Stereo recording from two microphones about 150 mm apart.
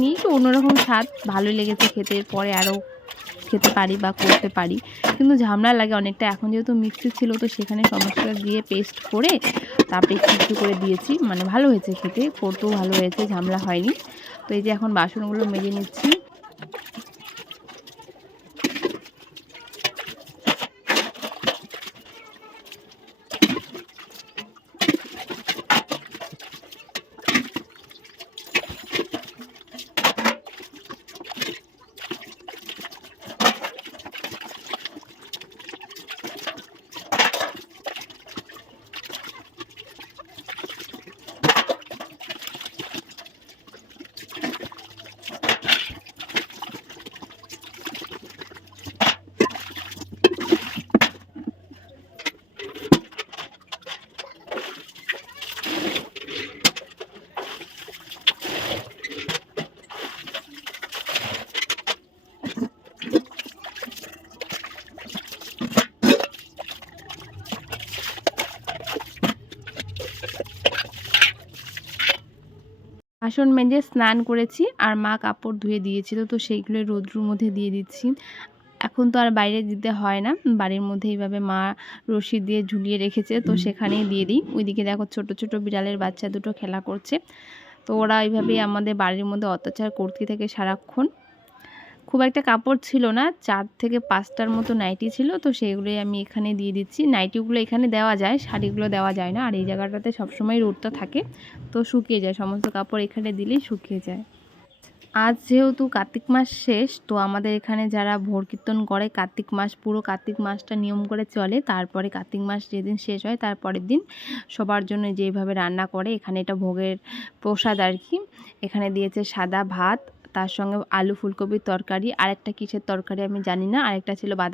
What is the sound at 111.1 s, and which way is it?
Speech, 10° left (ahead or behind).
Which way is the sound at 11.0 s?
10° left (ahead or behind).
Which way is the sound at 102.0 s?
30° left (ahead or behind).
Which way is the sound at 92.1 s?
5° left (ahead or behind).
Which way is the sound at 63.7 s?
35° right (ahead or behind).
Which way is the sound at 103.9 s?
10° left (ahead or behind).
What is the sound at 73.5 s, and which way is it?
Speech, 5° left (ahead or behind).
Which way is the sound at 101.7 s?
20° left (ahead or behind).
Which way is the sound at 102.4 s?
5° left (ahead or behind).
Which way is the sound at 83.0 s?
5° left (ahead or behind).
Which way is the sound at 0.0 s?
Centre (ahead or behind).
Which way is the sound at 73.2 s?
5° left (ahead or behind).